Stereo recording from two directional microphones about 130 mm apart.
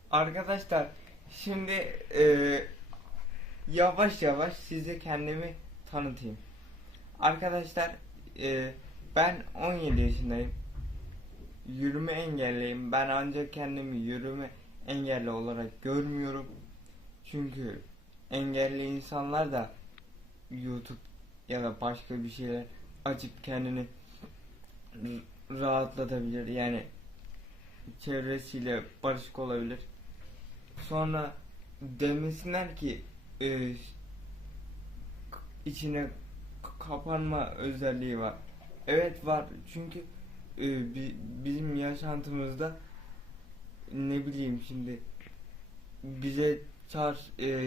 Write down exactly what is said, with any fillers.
Arkadaşlar şimdi e, yavaş yavaş size kendimi tanıtayım. Arkadaşlar e, ben on yedi yaşındayım. Yürüme engelliyim. Ben ancak kendimi yürüme engelli olarak görmüyorum. Çünkü engelli insanlar da YouTube ya da başka bir şeyler açıp kendini rahatlatabilir. Yani çevresiyle barışık olabilir. Sonra demesinler ki e, içine kapanma özelliği var. Evet var, çünkü e, bi, bizim yaşantımızda ne bileyim şimdi bize çar e,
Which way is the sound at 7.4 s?
65° right (ahead or behind).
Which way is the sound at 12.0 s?
50° right (ahead or behind).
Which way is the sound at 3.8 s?
50° right (ahead or behind).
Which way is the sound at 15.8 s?
60° right (ahead or behind).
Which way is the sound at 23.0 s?
55° right (ahead or behind).